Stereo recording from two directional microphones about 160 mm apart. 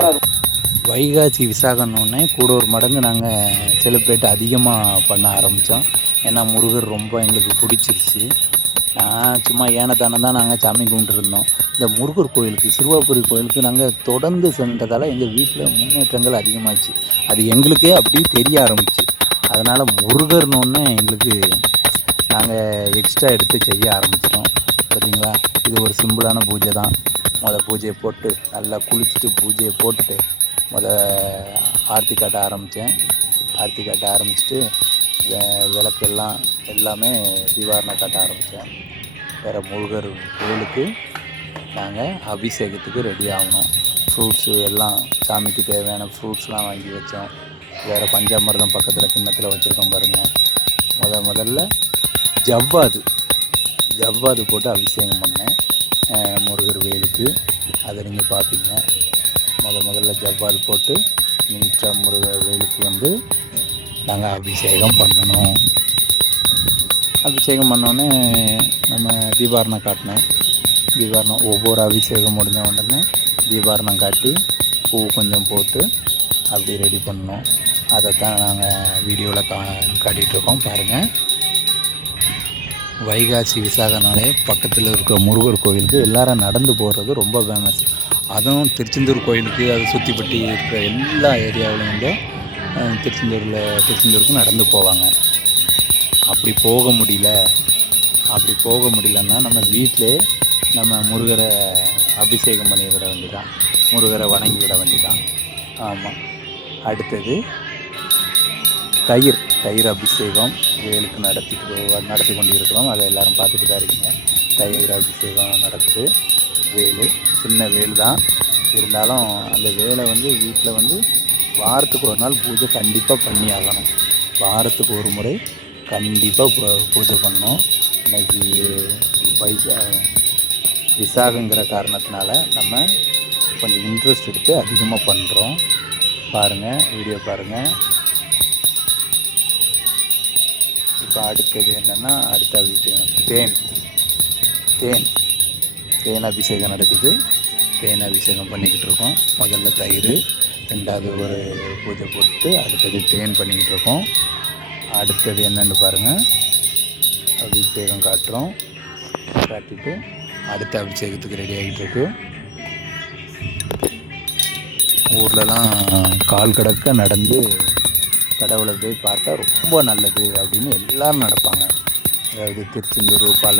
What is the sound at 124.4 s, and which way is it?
Speech, 40° right (ahead or behind).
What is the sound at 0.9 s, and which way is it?
Speech, 40° right (ahead or behind).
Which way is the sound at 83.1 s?
Centre (ahead or behind).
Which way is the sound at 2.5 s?
25° right (ahead or behind).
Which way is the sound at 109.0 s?
15° right (ahead or behind).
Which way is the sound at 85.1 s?
55° right (ahead or behind).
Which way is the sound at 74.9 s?
10° right (ahead or behind).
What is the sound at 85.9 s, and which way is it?
Speech, 25° right (ahead or behind).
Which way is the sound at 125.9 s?
30° right (ahead or behind).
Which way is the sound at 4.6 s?
15° right (ahead or behind).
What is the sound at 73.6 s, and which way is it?
Speech, 20° right (ahead or behind).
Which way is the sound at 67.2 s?
30° right (ahead or behind).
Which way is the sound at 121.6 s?
15° right (ahead or behind).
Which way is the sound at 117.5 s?
15° right (ahead or behind).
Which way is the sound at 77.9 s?
25° right (ahead or behind).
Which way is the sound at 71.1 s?
25° right (ahead or behind).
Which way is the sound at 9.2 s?
35° right (ahead or behind).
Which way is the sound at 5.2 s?
25° right (ahead or behind).